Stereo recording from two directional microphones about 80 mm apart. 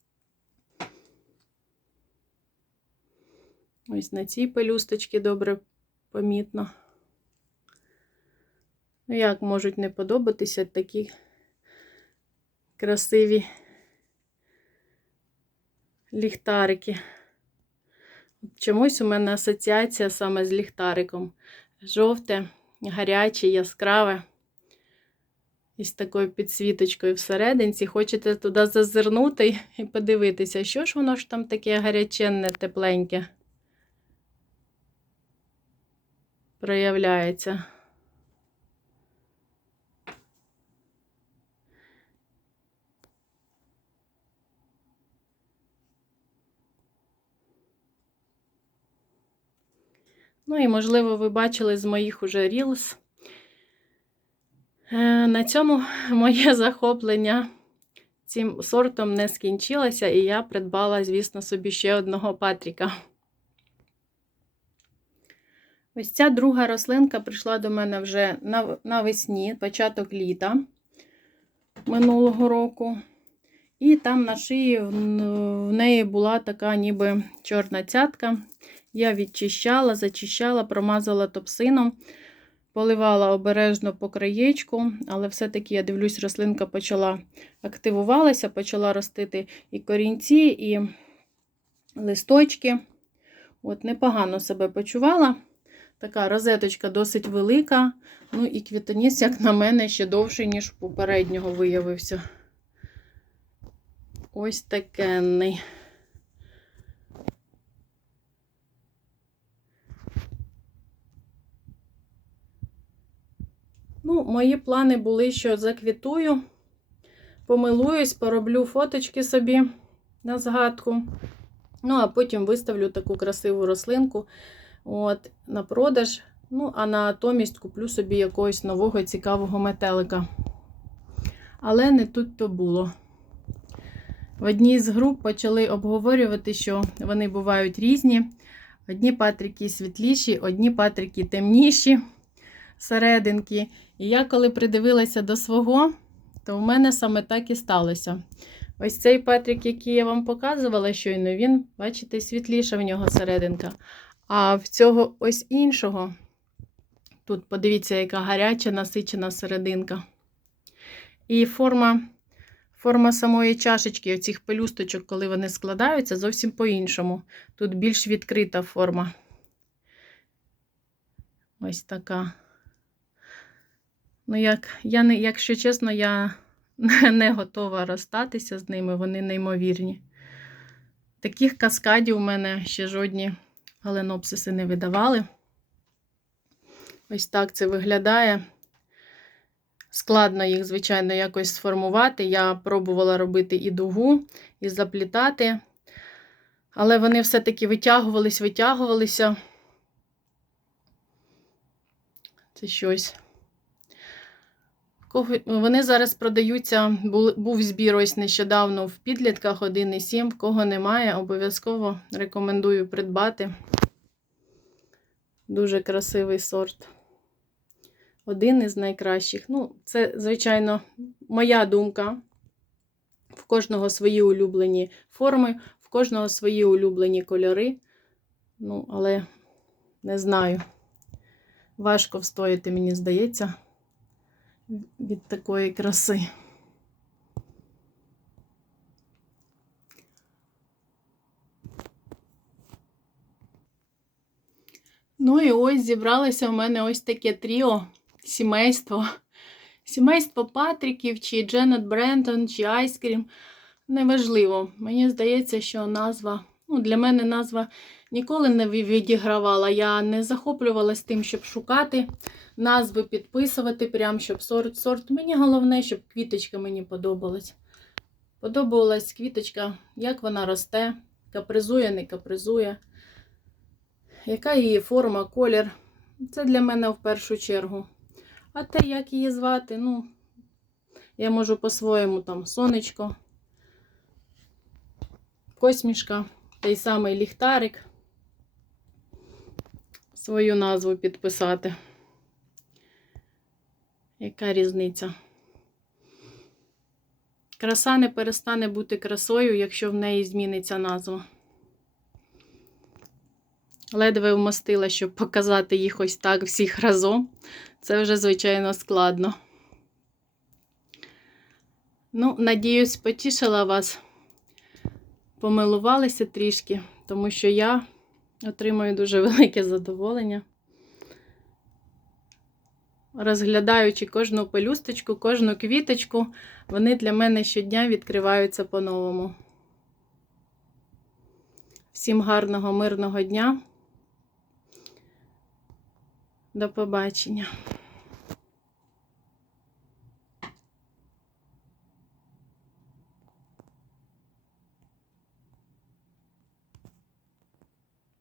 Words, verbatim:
Ось на цій пелюсточці добре помітно. Ну, як можуть не подобатися такі красиві ліхтарики. Чомусь у мене асоціація саме з ліхтариком. Жовте, гаряче, яскраве. І з такою підсвіточкою всерединці. Хочете туди зазирнути і подивитися, що ж воно ж там таке гаряченне, тепленьке проявляється. Ну і, можливо, ви бачили з моїх уже рілз. На цьому моє захоплення цим сортом не скінчилося, і я придбала, звісно, собі ще одного Патріка. Ось ця друга рослинка прийшла до мене вже навесні, початок літа минулого року. І там на шиї в неї була така ніби чорна цятка. Я відчищала, зачищала, промазала топсином, поливала обережно по краєчку, але все-таки, я дивлюсь, рослинка почала активувалася, почала ростити і корінці, і листочки. От, непогано себе почувала. Така розеточка досить велика. Ну і квітоніс, як на мене, ще довший, ніж попереднього виявився. Ось такенний. Ну, мої плани були, що заквітую, помилуюсь, пороблю фоточки собі на згадку. Ну, а потім виставлю таку красиву рослинку от, на продаж. Ну, а натомість куплю собі якогось нового цікавого метелика. Але не тут-то було. В одній з груп почали обговорювати, що вони бувають різні. Одні патрики світліші, одні патрики темніші серединки. І я, коли придивилася до свого, то в мене саме так і сталося. Ось цей патрик, який я вам показувала щойно, він, бачите, світліша в нього серединка. А в цього ось іншого, тут подивіться, яка гаряча, насичена серединка. І форма, форма самої чашечки, оцих пелюсточок, коли вони складаються, зовсім по-іншому. Тут більш відкрита форма. Ось така. Ну, як, я не, якщо чесно, я не готова розстатися з ними, вони неймовірні. Таких каскадів у мене ще жодні галенопсиси не видавали. Ось так це виглядає. Складно їх, звичайно, якось сформувати. Я пробувала робити і дугу, і заплітати. Але вони все-таки витягувались, витягувалися. Це щось. Вони зараз продаються, був збір ось нещодавно в підлітках один і сім. В кого немає, обов'язково рекомендую придбати. Дуже красивий сорт. Один із найкращих. Ну, це, звичайно, моя думка. В кожного свої улюблені форми, в кожного свої улюблені кольори. Ну, але не знаю. Важко встояти, мені здається, від такої краси. Ну і ось зібралося в мене ось таке тріо, сімейство. Сімейство Патріків, чи Дженет Брентон, чи Айскрім. Неважливо. Мені здається, що назва, ну, для мене назва ніколи не відігравала. Я не захоплювалась тим, щоб шукати назви, підписувати, прям, щоб сорт, сорт. Мені головне, щоб квіточка мені подобалась. Подобалась квіточка, як вона росте, капризує, не капризує. Яка її форма, колір. Це для мене в першу чергу. А те, як її звати, ну, я можу по-своєму, там, сонечко, посмішка, той самий ліхтарик, свою назву підписати. Яка різниця? Краса не перестане бути красою, якщо в неї зміниться назва. Ледве вмостила, щоб показати їх ось так всіх разом. Це вже, звичайно, складно. Ну, надіюсь, потішила вас. Помилувалися трішки, тому що я отримую дуже велике задоволення. Розглядаючи кожну пелюсточку, кожну квіточку, вони для мене щодня відкриваються по-новому. Всім гарного, мирного дня. До побачення.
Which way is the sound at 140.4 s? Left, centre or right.
Left.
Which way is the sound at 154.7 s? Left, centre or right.
Left.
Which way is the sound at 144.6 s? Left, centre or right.
Left.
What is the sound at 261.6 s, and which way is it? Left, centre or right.
Speech, left.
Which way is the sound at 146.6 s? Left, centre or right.
Left.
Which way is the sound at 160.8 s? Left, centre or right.
Left.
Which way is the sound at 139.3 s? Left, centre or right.
Left.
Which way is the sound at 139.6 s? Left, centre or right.
Left.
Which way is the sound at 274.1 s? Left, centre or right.
Left.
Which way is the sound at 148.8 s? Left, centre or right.
Left.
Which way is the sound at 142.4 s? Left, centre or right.
Left.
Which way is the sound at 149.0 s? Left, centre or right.
Centre.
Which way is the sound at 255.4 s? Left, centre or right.
Centre.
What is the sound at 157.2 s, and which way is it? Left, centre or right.
Speech, left.